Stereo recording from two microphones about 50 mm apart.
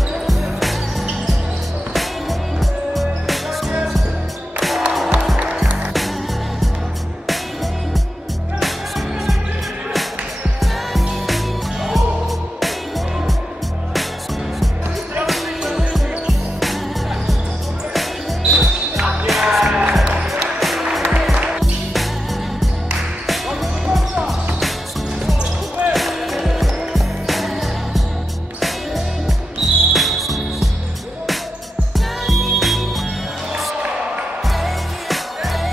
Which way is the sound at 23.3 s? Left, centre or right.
Centre.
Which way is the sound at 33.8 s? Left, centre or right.
Right.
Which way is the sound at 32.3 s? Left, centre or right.
Centre.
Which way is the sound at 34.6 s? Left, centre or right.
Centre.